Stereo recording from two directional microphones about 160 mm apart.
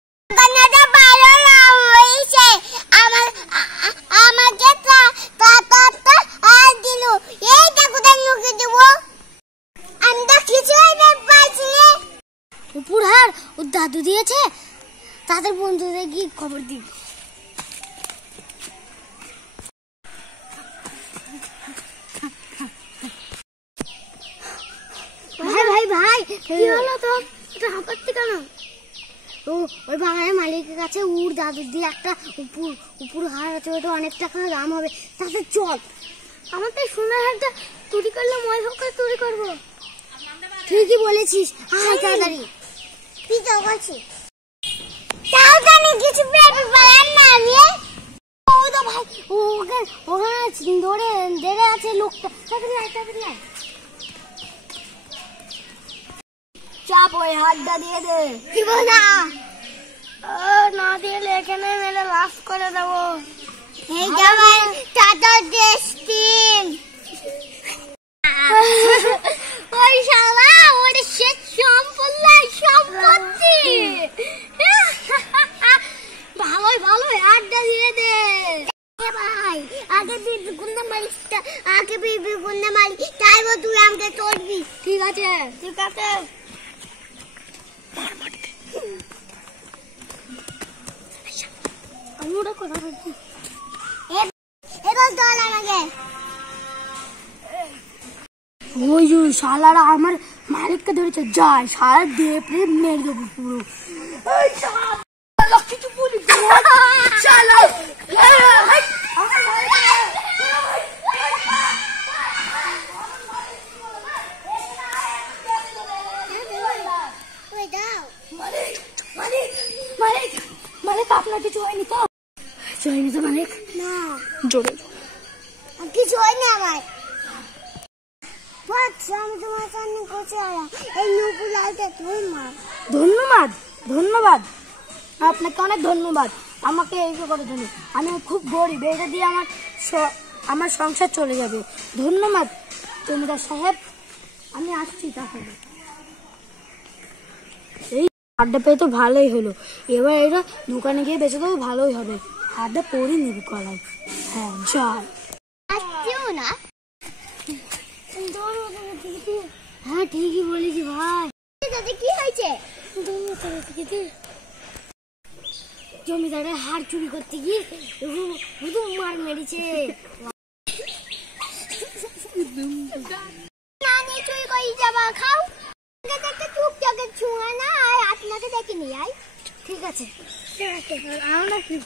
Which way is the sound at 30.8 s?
30° right (ahead or behind).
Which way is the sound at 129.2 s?
40° right (ahead or behind).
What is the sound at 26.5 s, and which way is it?
Speech, 15° right (ahead or behind).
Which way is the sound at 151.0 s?
5° left (ahead or behind).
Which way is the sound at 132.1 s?
25° right (ahead or behind).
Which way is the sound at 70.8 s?
75° right (ahead or behind).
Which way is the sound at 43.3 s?
55° left (ahead or behind).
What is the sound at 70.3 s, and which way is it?
Child singing, 60° right (ahead or behind).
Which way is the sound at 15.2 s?
Centre (ahead or behind).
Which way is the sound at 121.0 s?
30° right (ahead or behind).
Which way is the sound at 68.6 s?
10° right (ahead or behind).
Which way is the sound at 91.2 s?
90° right.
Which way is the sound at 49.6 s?
20° right (ahead or behind).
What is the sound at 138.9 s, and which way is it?
A woman's voice, 15° right (ahead or behind).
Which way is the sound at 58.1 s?
15° right (ahead or behind).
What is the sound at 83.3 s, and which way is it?
Speech, centre (ahead or behind).